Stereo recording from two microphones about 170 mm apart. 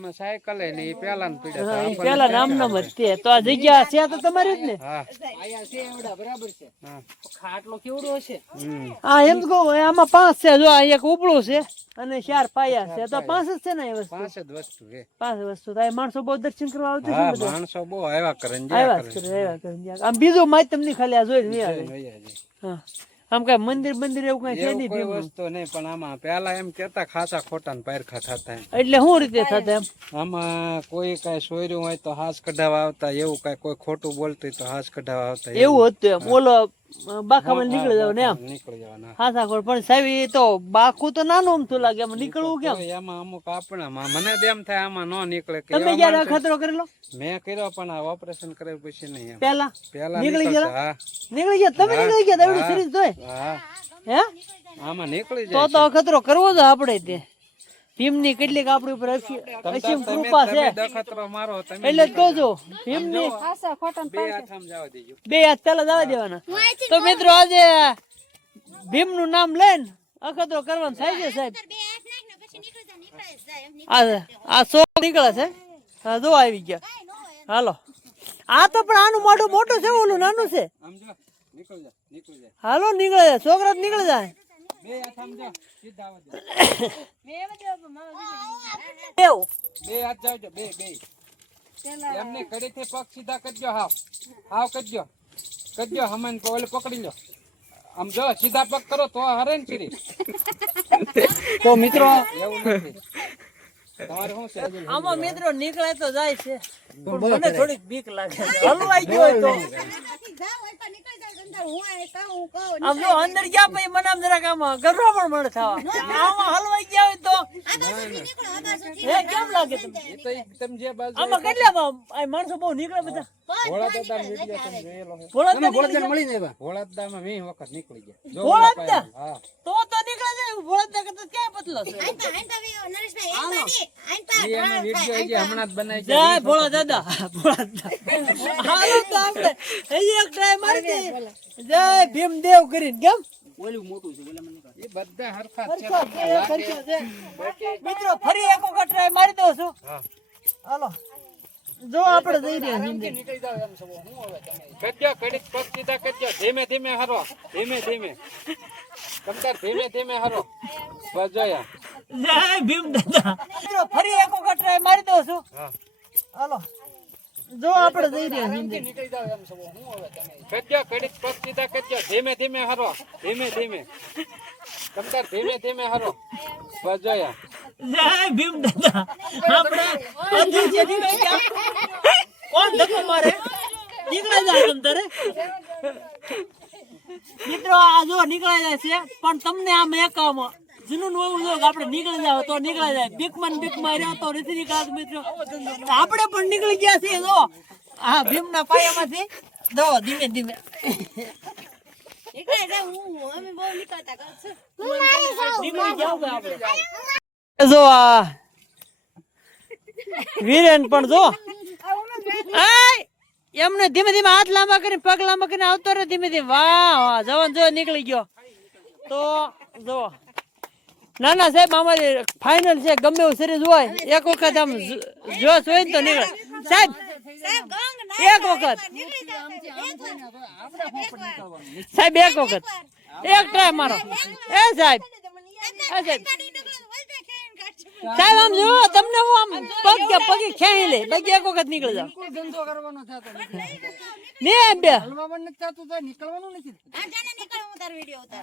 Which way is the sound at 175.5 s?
30° right (ahead or behind).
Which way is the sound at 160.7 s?
20° right (ahead or behind).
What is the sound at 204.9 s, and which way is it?
Speech, 10° left (ahead or behind).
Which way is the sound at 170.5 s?
40° right (ahead or behind).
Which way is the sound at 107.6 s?
5° left (ahead or behind).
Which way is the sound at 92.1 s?
20° left (ahead or behind).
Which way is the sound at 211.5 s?
15° right (ahead or behind).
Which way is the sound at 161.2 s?
35° right (ahead or behind).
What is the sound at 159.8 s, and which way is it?
Speech, 30° right (ahead or behind).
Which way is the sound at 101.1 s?
10° right (ahead or behind).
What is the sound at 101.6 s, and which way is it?
Speech, 40° left (ahead or behind).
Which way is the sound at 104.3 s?
20° left (ahead or behind).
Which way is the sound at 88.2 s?
10° right (ahead or behind).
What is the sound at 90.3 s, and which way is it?
Speech, 20° left (ahead or behind).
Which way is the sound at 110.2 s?
35° left (ahead or behind).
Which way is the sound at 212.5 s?
Centre (ahead or behind).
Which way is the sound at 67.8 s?
5° left (ahead or behind).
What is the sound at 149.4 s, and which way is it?
Speech, 25° right (ahead or behind).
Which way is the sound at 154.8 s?
40° right (ahead or behind).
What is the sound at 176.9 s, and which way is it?
Speech, 35° right (ahead or behind).